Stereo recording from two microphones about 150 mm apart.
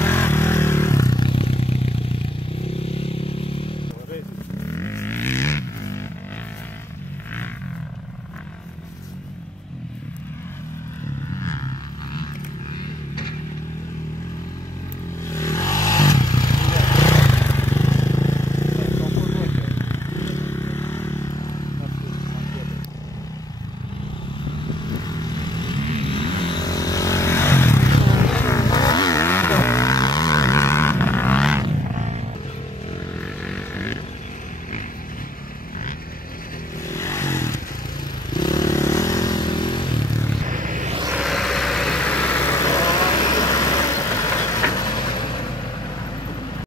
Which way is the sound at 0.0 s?
15° left (ahead or behind).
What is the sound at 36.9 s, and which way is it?
Motorcycle, 20° left (ahead or behind).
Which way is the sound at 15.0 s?
20° left (ahead or behind).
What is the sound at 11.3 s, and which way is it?
Vehicle, 20° left (ahead or behind).